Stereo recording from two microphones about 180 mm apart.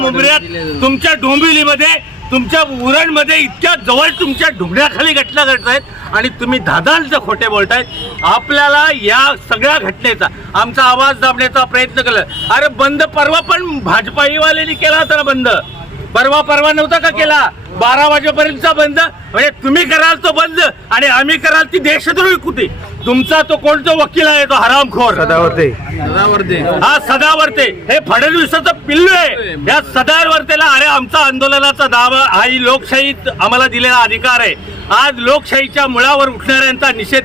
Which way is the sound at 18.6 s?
5° right (ahead or behind).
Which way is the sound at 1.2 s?
25° right (ahead or behind).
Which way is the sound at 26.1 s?
75° left (ahead or behind).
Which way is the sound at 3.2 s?
5° right (ahead or behind).